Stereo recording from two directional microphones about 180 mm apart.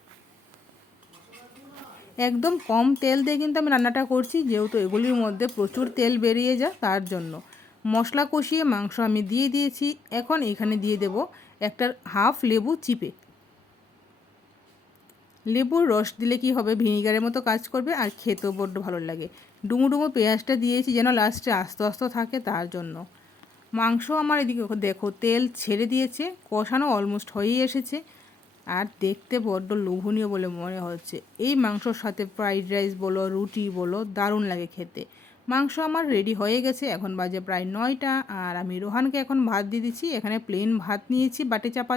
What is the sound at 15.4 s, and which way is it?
Speech, 15° left (ahead or behind).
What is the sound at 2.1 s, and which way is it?
Speech, 15° left (ahead or behind).